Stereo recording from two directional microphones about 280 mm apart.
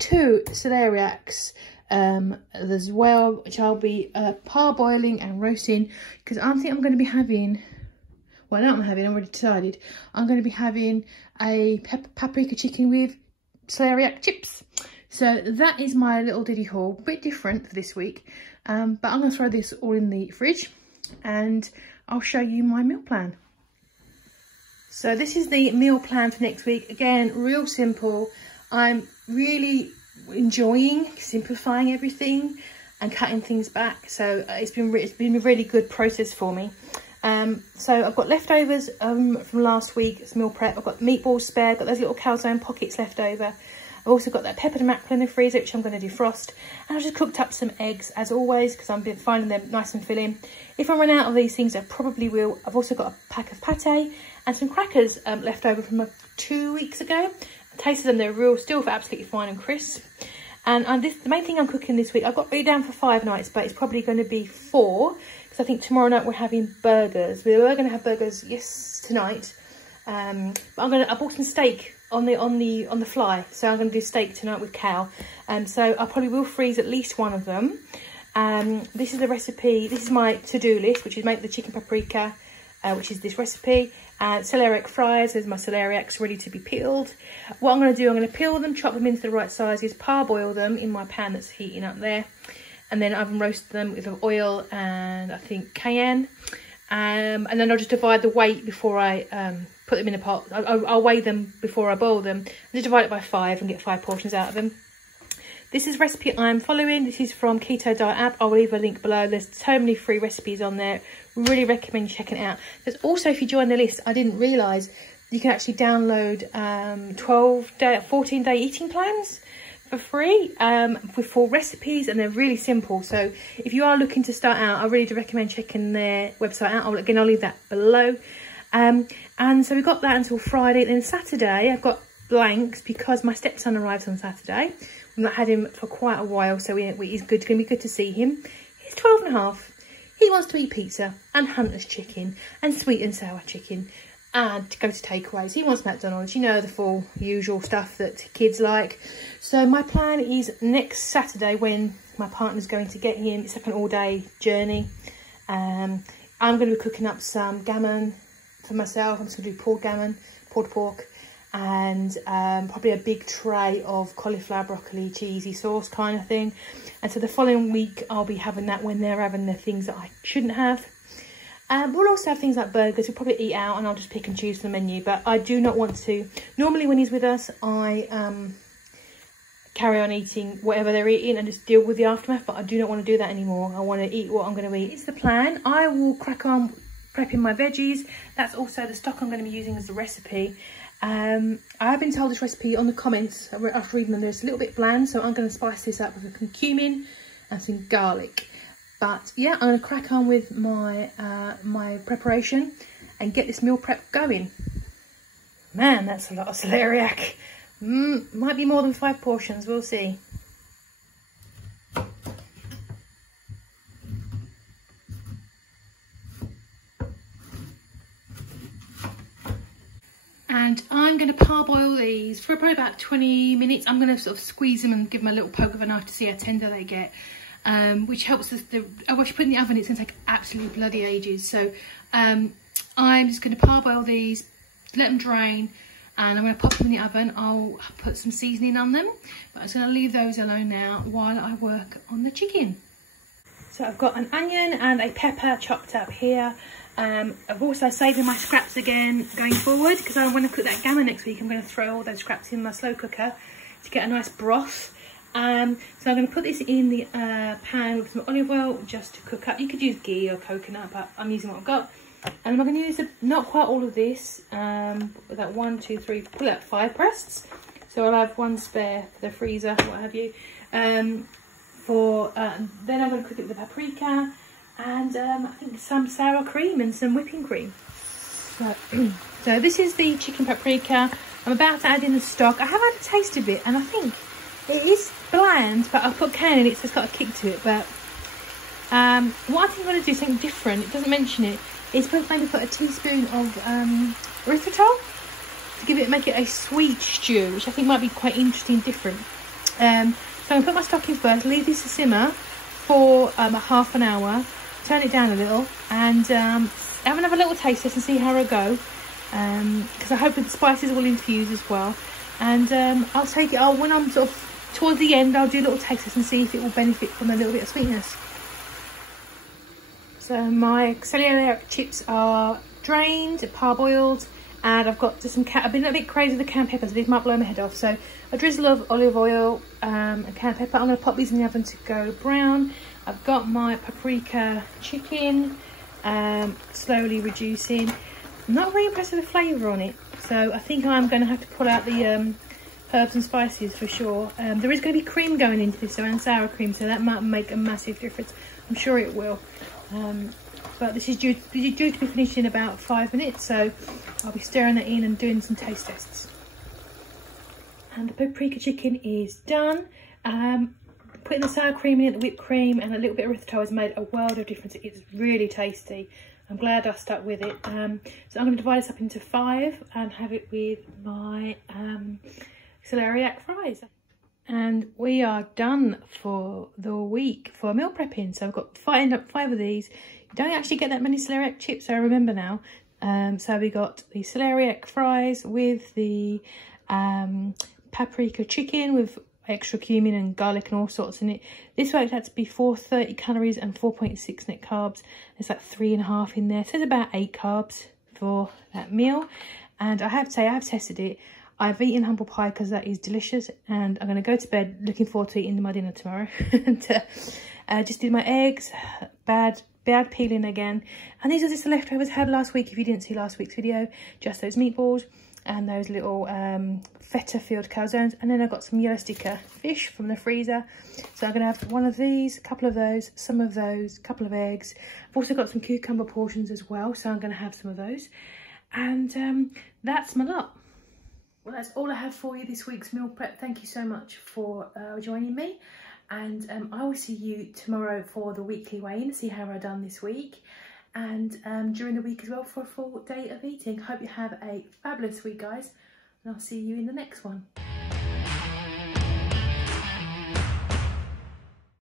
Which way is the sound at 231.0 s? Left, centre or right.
Right.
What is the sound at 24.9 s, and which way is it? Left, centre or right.
Speech, centre.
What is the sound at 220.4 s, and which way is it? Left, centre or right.
A woman's voice, right.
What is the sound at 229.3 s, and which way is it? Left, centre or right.
A woman's voice, right.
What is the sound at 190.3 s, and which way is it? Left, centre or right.
Speech, centre.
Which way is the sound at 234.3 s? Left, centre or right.
Right.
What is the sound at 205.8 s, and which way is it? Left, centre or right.
Speech, centre.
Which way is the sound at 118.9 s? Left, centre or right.
Centre.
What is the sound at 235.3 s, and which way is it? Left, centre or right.
Speech, right.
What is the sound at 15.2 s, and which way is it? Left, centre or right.
A woman's voice, centre.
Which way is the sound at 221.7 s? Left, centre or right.
Right.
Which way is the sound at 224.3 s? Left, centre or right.
Right.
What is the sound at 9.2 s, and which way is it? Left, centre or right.
A woman's voice, right.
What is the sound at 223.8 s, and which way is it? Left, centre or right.
Speech, right.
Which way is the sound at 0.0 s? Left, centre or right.
Centre.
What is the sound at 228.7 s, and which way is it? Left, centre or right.
Speech, right.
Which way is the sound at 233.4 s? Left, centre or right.
Right.